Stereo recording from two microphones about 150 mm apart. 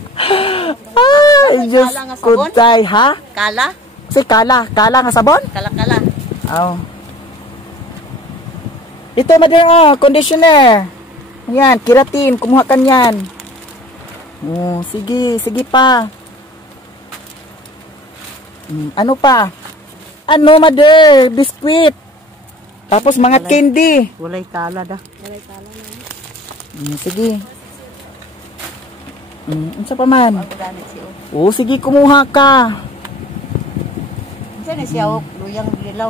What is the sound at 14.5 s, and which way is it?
Speech, 30° left (ahead or behind).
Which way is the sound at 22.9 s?
45° left (ahead or behind).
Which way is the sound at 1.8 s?
10° left (ahead or behind).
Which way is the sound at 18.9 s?
30° left (ahead or behind).